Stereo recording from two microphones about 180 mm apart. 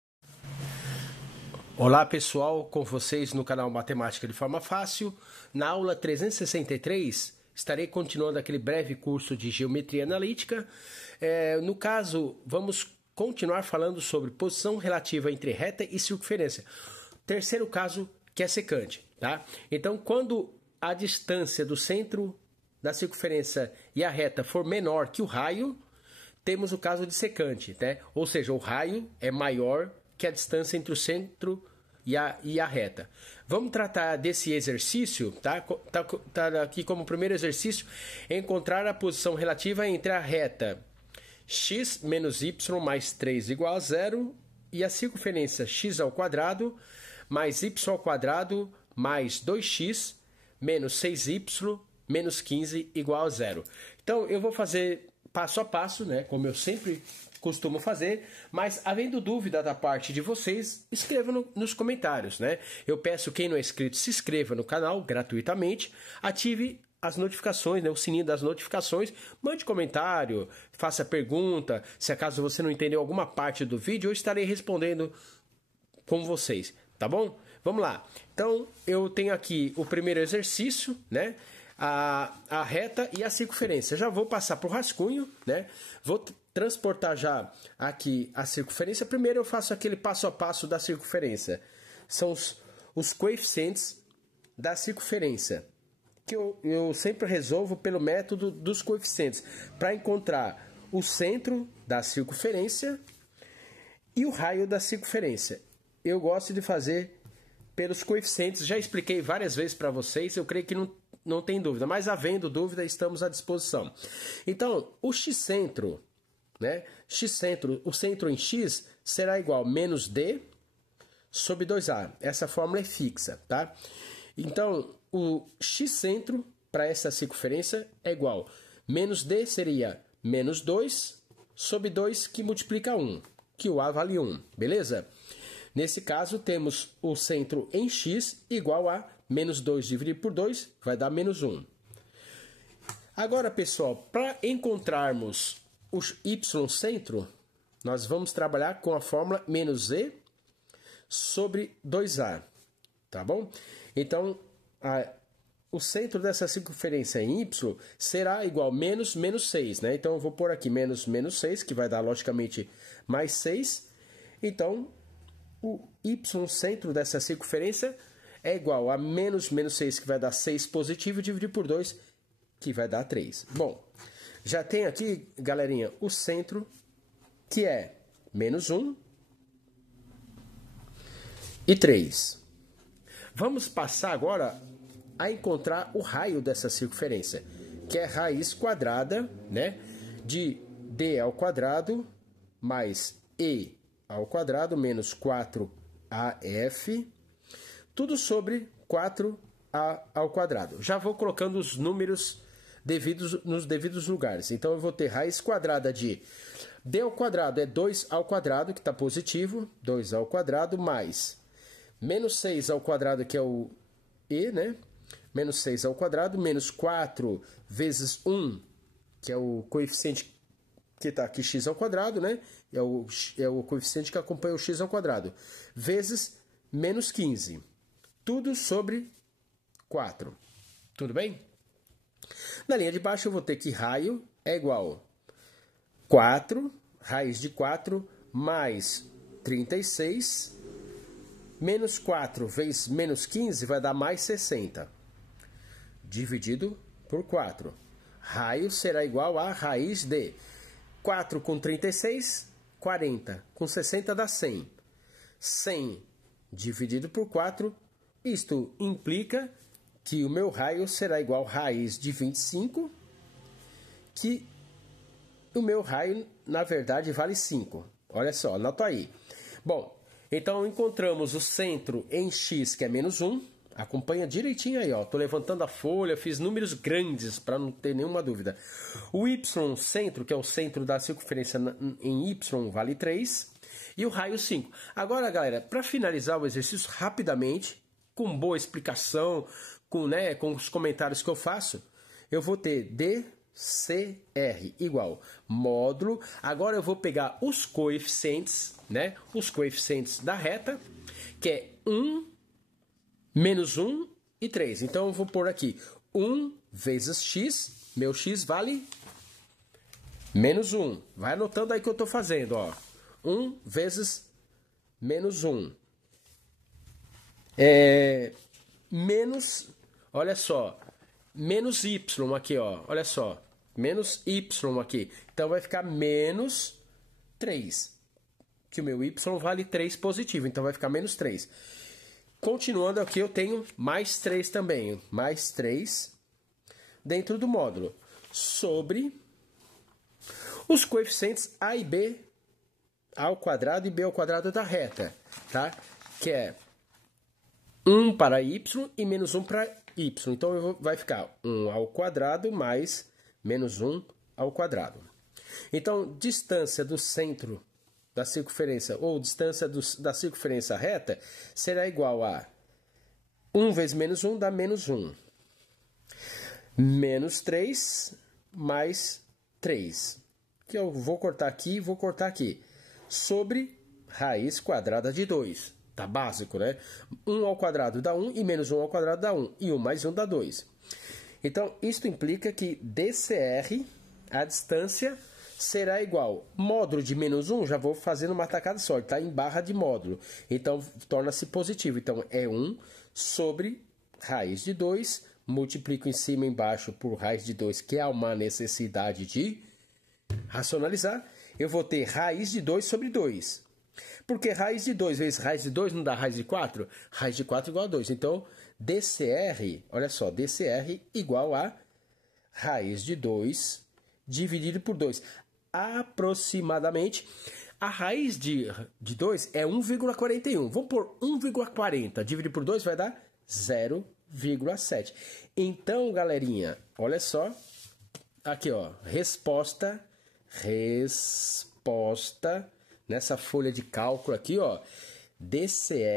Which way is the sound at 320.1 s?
10° left (ahead or behind).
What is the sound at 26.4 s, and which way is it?
Speech, 15° right (ahead or behind).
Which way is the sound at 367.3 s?
20° left (ahead or behind).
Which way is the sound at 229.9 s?
15° left (ahead or behind).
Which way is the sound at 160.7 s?
25° left (ahead or behind).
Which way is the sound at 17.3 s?
15° right (ahead or behind).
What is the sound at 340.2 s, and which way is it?
Speech, 20° left (ahead or behind).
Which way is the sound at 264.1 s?
20° left (ahead or behind).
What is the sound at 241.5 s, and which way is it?
Speech, 15° left (ahead or behind).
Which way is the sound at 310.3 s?
20° left (ahead or behind).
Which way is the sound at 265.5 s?
20° left (ahead or behind).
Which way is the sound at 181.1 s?
20° left (ahead or behind).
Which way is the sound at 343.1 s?
25° left (ahead or behind).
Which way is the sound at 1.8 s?
10° left (ahead or behind).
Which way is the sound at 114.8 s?
30° left (ahead or behind).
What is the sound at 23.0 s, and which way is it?
Speech, 15° right (ahead or behind).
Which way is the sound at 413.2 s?
25° left (ahead or behind).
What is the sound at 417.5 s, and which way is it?
Speech, 10° left (ahead or behind).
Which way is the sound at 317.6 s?
20° left (ahead or behind).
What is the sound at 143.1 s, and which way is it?
Speech, 30° left (ahead or behind).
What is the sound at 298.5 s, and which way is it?
Speech, 5° left (ahead or behind).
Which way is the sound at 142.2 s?
30° left (ahead or behind).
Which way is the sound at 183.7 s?
10° left (ahead or behind).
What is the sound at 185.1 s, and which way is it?
Speech, 20° left (ahead or behind).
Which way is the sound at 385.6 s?
20° left (ahead or behind).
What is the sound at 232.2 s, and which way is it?
Speech, 20° left (ahead or behind).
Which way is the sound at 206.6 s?
25° left (ahead or behind).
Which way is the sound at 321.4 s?
5° left (ahead or behind).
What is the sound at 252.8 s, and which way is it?
Speech, 15° left (ahead or behind).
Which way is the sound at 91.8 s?
20° left (ahead or behind).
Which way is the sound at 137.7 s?
35° left (ahead or behind).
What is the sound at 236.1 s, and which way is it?
Speech, 20° left (ahead or behind).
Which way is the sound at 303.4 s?
10° left (ahead or behind).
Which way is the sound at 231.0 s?
5° left (ahead or behind).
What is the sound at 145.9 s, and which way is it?
Speech, 25° left (ahead or behind).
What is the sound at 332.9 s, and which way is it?
Speech, 10° left (ahead or behind).